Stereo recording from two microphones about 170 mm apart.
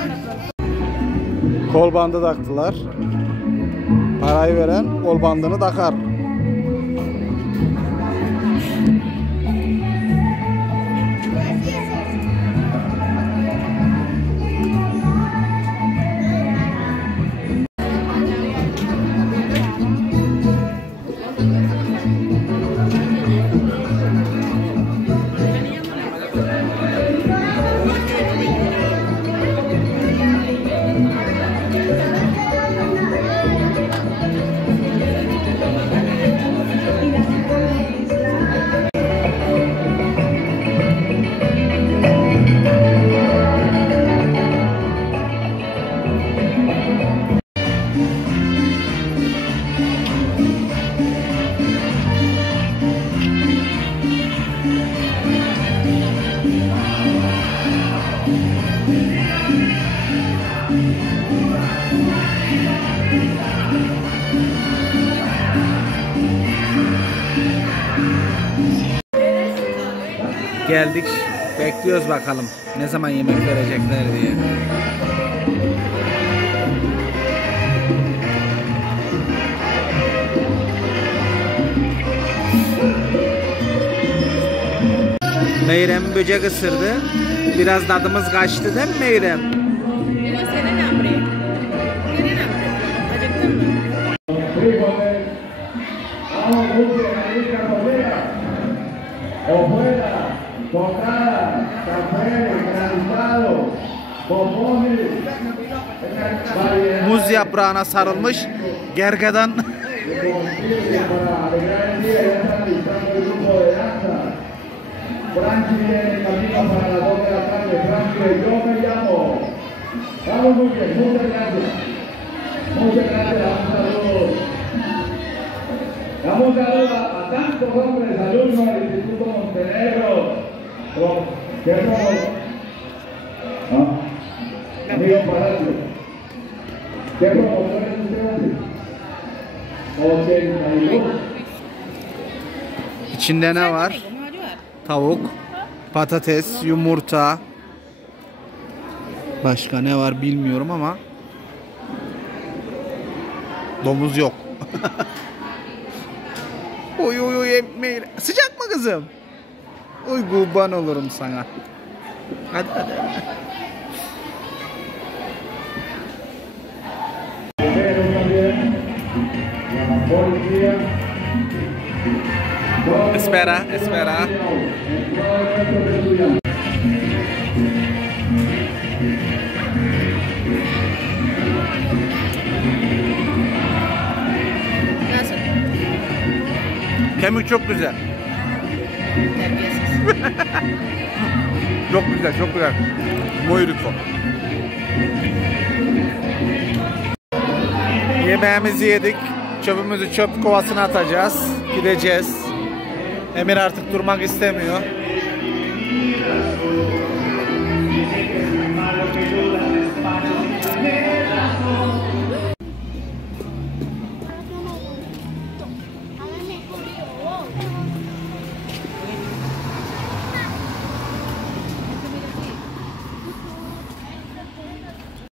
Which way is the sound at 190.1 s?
Centre (ahead or behind).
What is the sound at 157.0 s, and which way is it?
Speech, 10° right (ahead or behind).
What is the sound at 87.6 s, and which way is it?
Speech, centre (ahead or behind).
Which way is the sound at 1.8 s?
5° left (ahead or behind).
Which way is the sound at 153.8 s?
Centre (ahead or behind).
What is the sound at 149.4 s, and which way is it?
A man's voice, 50° right (ahead or behind).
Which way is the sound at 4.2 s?
Centre (ahead or behind).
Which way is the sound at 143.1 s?
5° right (ahead or behind).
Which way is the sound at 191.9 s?
10° right (ahead or behind).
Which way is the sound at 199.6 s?
10° right (ahead or behind).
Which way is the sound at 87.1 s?
25° right (ahead or behind).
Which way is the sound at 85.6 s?
Centre (ahead or behind).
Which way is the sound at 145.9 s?
20° right (ahead or behind).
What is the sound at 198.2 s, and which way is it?
Speech, centre (ahead or behind).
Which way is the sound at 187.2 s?
5° right (ahead or behind).